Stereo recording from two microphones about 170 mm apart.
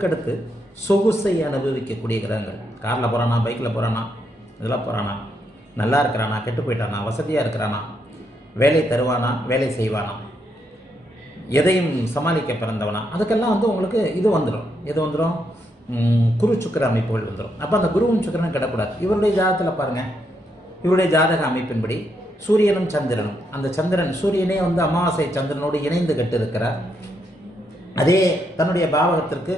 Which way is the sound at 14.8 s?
15° left (ahead or behind).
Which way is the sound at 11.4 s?
15° left (ahead or behind).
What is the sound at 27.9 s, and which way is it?
A man's voice, 20° left (ahead or behind).